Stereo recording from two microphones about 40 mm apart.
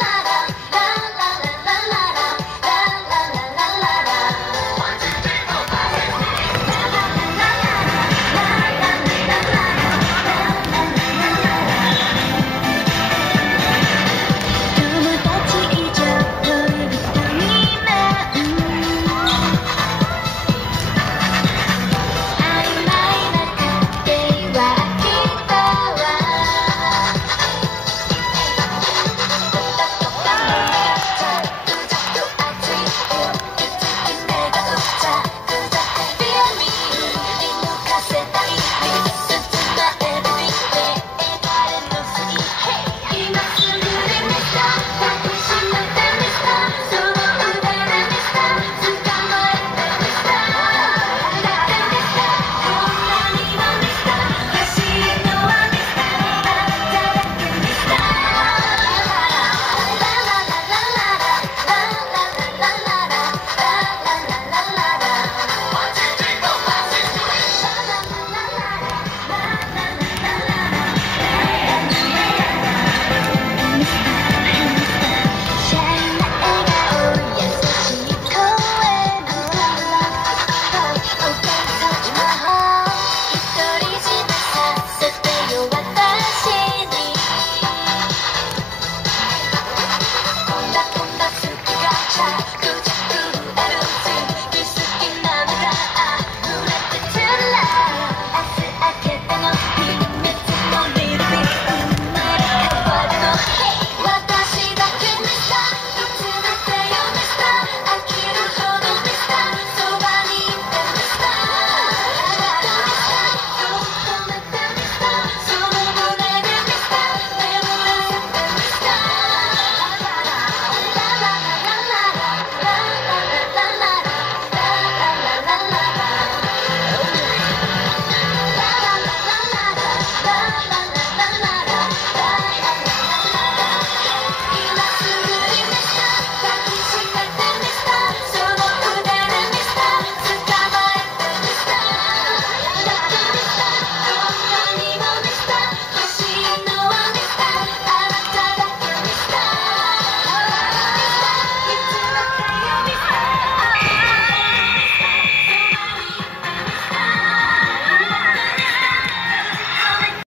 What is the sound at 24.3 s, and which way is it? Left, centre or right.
Music, centre.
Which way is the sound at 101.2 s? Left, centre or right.
Centre.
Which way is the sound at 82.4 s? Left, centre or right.
Left.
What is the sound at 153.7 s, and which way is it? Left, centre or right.
Music, centre.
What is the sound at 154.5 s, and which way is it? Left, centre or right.
Music, centre.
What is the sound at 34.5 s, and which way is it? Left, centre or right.
Music, left.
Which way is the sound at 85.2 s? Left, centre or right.
Centre.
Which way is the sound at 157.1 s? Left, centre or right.
Centre.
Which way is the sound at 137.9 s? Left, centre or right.
Centre.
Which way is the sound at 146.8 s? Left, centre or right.
Left.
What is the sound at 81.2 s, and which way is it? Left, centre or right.
Music, left.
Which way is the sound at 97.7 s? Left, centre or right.
Left.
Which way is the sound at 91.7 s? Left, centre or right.
Left.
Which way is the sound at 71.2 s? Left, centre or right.
Centre.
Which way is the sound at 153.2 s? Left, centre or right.
Centre.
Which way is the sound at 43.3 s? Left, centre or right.
Left.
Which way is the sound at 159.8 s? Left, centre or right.
Right.